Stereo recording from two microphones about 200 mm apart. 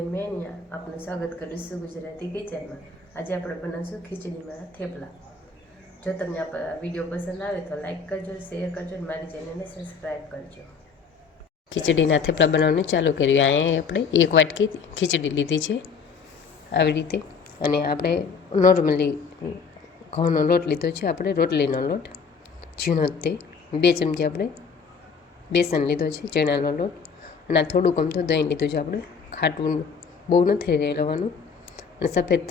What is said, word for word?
મેં આપનું સ્વાગત કરીશું ગુજરાતી કિચનમાં। આજે આપણે બનાવીશું ખીચડીમાં થેપલા। જો તમને આ વિડીયો પસંદ આવે તો લાઈક કરજો, શેર કરજો અને મારી ચેનલને સબસ્ક્રાઈબ કરજો। ખીચડીના થેપલા બનાવવાનું ચાલુ કર્યું। અહીંયા આપણે એક વાટકી ખીચડી લીધી છે આવી રીતે, અને આપણે નોર્મલી ઘઉંનો લોટ લીધો છે, આપણે રોટલીનો લોટ ઝીણો તે બે ચમચી આપણે બેસન લીધો છે, ચણાનો લોટ, અને થોડુંક અમથું દહીં લીધું છે આપણે, ખાટું બહુ નથી રહેવાનું, અને સફેદ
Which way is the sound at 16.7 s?
60° left (ahead or behind).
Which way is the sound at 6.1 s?
10° left (ahead or behind).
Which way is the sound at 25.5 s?
55° left (ahead or behind).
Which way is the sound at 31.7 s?
50° left (ahead or behind).